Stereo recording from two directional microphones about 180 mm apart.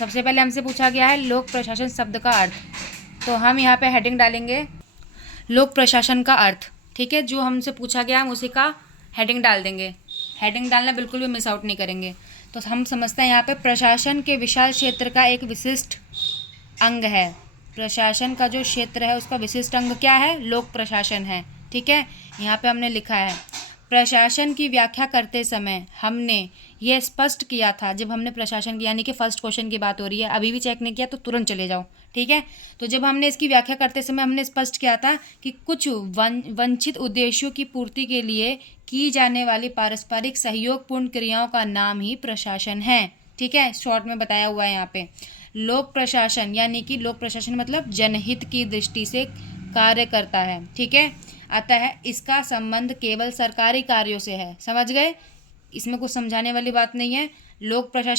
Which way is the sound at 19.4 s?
45° left (ahead or behind).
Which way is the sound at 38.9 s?
50° left (ahead or behind).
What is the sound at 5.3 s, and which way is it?
A woman's voice, 40° left (ahead or behind).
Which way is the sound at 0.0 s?
40° left (ahead or behind).